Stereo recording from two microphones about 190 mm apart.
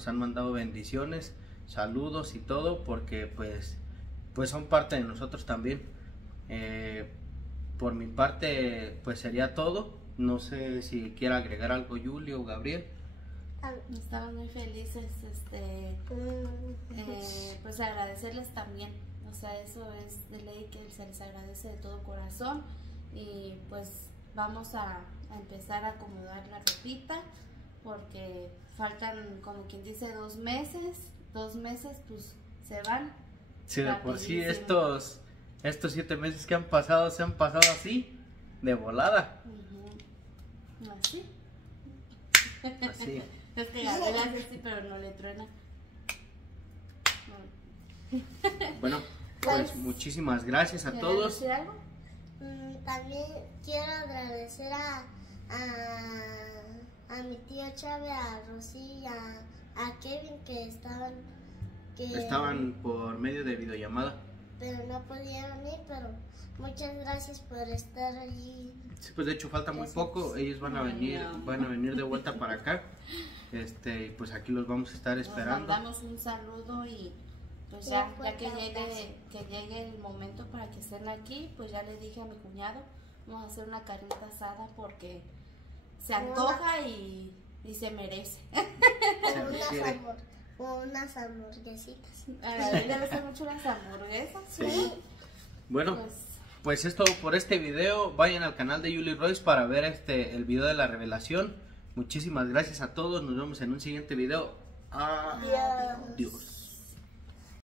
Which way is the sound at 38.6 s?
5° right (ahead or behind).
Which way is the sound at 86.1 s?
25° right (ahead or behind).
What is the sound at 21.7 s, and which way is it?
A woman's voice, 25° right (ahead or behind).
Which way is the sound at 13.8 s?
25° right (ahead or behind).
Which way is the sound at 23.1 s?
25° right (ahead or behind).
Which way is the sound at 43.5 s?
25° right (ahead or behind).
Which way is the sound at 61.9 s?
20° left (ahead or behind).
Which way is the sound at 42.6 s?
25° right (ahead or behind).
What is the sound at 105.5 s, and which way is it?
Speech, 10° left (ahead or behind).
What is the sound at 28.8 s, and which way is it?
A woman's voice, 25° right (ahead or behind).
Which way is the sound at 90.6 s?
20° left (ahead or behind).